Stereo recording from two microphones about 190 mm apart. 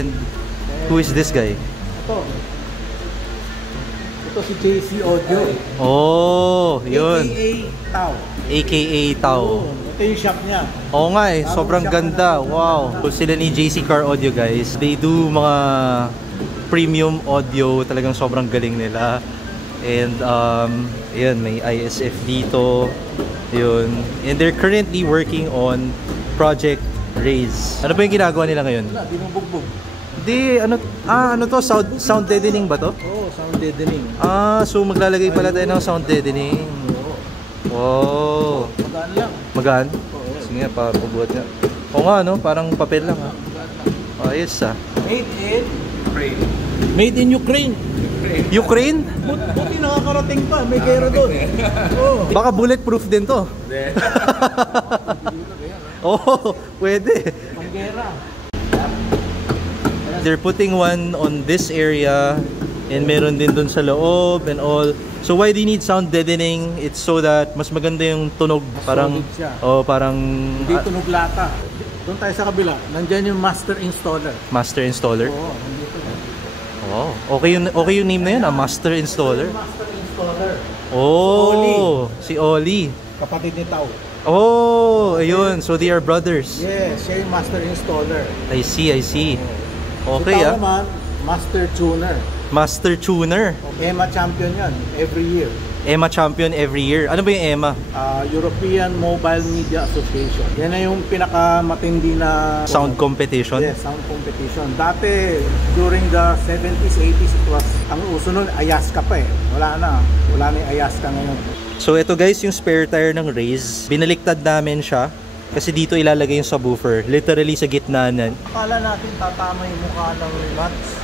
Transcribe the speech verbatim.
Who is this guy? Ito. Ito si J C Audio. Oh, yun. A K A Tao. A K A Tao. Oh, ito yung shop niya. Oo nga eh, Tao sobrang ganda. Wow. So, sila ni J C Car Audio guys. They do mga premium audio. Talagang sobrang galing nila. And um, yun, may I S F dito. Yun. And they're currently working on Project Raise. Ano ba yung ginagawa nila ngayon? Wala, binubugbog. Di, ano, ah, ano to? Sound, sound deadening ba to? Oo, oh, sound deadening. Ah, so maglalagay pala tayo ng sound deadening. Oo. Wow. Magaan lang. Magaan? Oo. Sige nga, papabuhat nga. Oo nga, no? Parang papel lang, ha? Ayos, ah. Made in Ukraine. Made in Ukraine. Ukraine? Ukraine? But, buti nakakarating pa. May gera doon. Oh. Baka bulletproof din to. Oo, oh, pwede. Ang gera. They're putting one on this area and meron din dun sa loob and all. So why do you need sound deadening? It's so that mas maganda yung tunog. Parang, oh, parang hindi tunog lata. Doon tayo sa kabila. Nandiyan yung master installer. Master installer? Oo, nandito. Oh, okay yung, okay yung name na yun, ah, master installer? Master installer. Oh, si Oli. Kapatid ni Tao. Oh, ayun. So they are brothers. Yes, siya yung master installer. I see, I see. Okay, si Tao ah. naman, master tuner. Master tuner. E M A champion yan, every year. E M A champion every year. Ano ba yung E M A? Uh, European Mobile Media Association. Yan na yung pinakamatindi na sound competition? Yes, sound competition. Dati, during the seventies, eighties, it was, ang uso nun, Ayaska pa eh. Wala na. Wala na yung Ayaska ngayon. So ito guys, yung spare tire ng Raise. Binaliktad namin siya. Kasi dito ilalagay yung subwoofer. Literally sa gitna na. Akala natin tatama yung mukha ng nuts.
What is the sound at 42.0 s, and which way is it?
Speech, 5° right (ahead or behind).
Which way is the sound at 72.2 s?
20° right (ahead or behind).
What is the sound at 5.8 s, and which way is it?
Speech, centre (ahead or behind).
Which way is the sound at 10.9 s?
Centre (ahead or behind).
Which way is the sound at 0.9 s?
5° right (ahead or behind).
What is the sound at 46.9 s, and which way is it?
Speech, 40° right (ahead or behind).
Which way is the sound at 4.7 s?
20° left (ahead or behind).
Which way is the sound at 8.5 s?
Centre (ahead or behind).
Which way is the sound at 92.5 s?
Centre (ahead or behind).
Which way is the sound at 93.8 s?
15° left (ahead or behind).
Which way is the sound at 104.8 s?
15° left (ahead or behind).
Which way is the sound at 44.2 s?
5° right (ahead or behind).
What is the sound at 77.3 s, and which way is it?
Speech, 5° right (ahead or behind).